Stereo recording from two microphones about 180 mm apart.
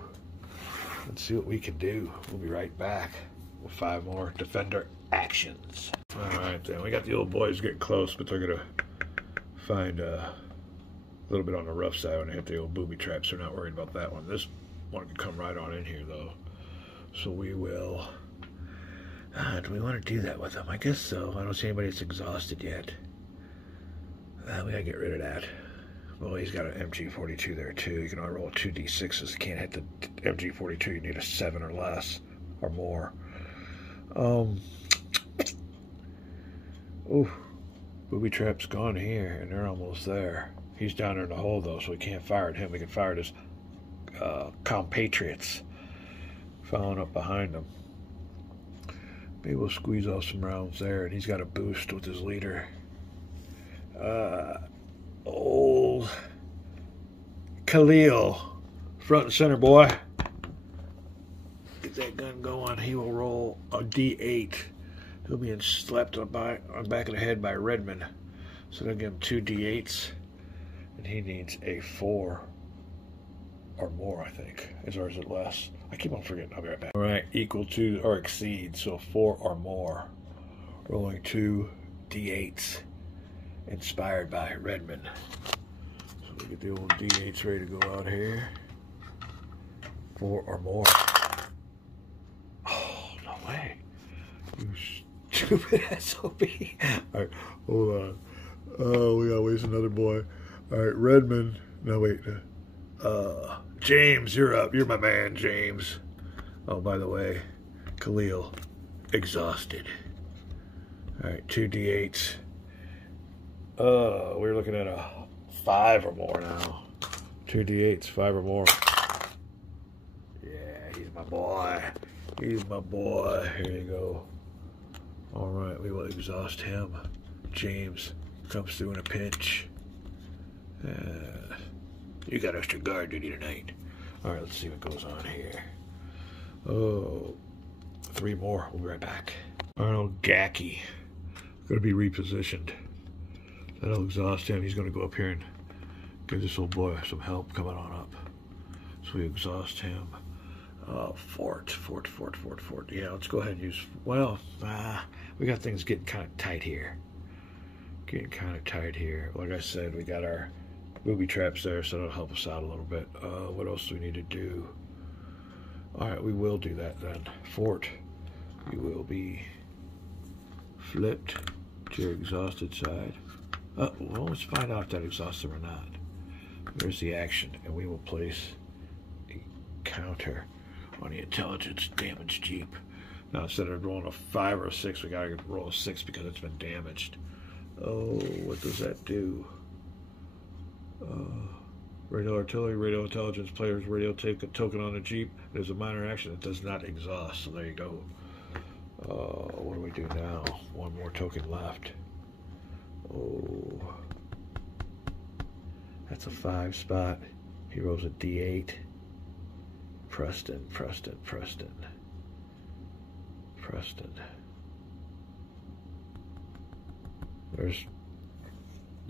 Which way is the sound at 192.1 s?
10° left (ahead or behind).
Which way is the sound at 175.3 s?
5° right (ahead or behind).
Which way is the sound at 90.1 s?
25° right (ahead or behind).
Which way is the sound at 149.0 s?
5° right (ahead or behind).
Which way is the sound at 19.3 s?
5° right (ahead or behind).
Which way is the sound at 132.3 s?
Centre (ahead or behind).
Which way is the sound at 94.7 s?
5° left (ahead or behind).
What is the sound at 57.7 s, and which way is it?
Speech, centre (ahead or behind).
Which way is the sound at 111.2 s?
5° left (ahead or behind).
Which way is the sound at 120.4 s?
15° right (ahead or behind).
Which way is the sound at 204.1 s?
15° right (ahead or behind).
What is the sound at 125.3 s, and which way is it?
Speech, centre (ahead or behind).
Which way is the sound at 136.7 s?
Centre (ahead or behind).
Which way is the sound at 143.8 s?
5° right (ahead or behind).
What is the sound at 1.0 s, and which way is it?
Speech, 5° right (ahead or behind).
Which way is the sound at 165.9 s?
5° left (ahead or behind).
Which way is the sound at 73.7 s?
Centre (ahead or behind).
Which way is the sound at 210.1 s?
10° left (ahead or behind).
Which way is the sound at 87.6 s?
25° right (ahead or behind).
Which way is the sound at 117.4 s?
35° right (ahead or behind).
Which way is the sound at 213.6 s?
10° left (ahead or behind).